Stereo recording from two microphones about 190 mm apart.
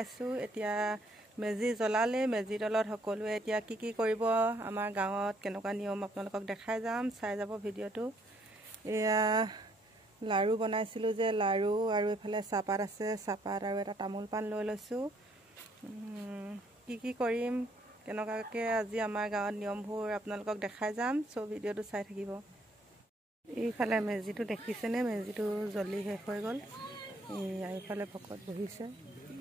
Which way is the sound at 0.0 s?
5° right (ahead or behind).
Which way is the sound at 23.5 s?
5° right (ahead or behind).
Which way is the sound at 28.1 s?
25° right (ahead or behind).